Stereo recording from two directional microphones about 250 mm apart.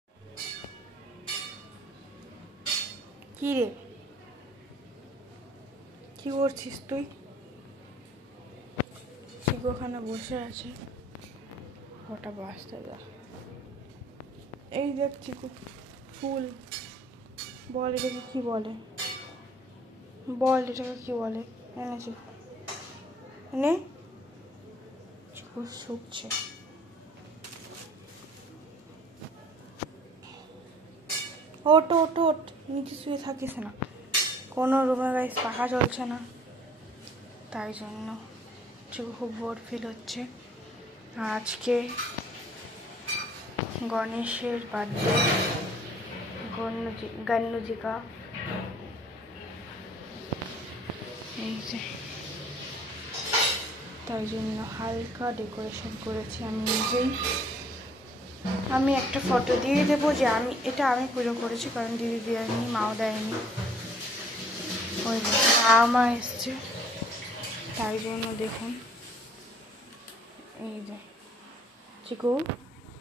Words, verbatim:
কি রে, কি করছিস তুই? ঠিক ওখানে বসে আছে, ওটা বাঁচতে দা। এই দেখ চিকু ফুল, বল এটাকে কি বলে, বল এটাকে কি বলে? এনেছে নে, চিকু শুকছে। ওট ওট ওট, নিচে শুয়ে থাকিস না, কোনো রুমে গাইস পাখা চলছে না, তাই জন্য চিকু খুব বোর ফিল হচ্ছে। আজকে গণেশের বার্থডে, গণ্যজিকা। এই যে তাই জন্য হালকা ডেকোরেশন করেছি আমি নিজেই। আমি একটা ফটো দিয়ে দেবো যে আমি এটা আমি পুজো করেছি, কারণ দিদি দেয়নি, মাও দেয়নি। ওই বাবা মা এসছে, তাই জন্য দেখুন। এই যে চিকু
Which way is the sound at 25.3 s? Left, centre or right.
Centre.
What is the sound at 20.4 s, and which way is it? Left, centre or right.
Speech, centre.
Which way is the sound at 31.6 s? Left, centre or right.
Centre.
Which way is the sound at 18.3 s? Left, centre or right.
Centre.